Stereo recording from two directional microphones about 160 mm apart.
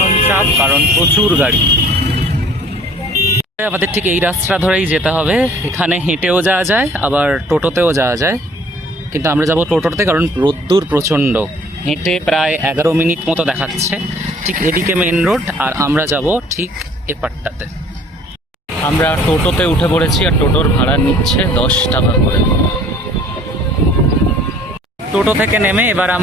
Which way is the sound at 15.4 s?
15° right (ahead or behind).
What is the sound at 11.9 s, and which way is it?
Speech, 5° left (ahead or behind).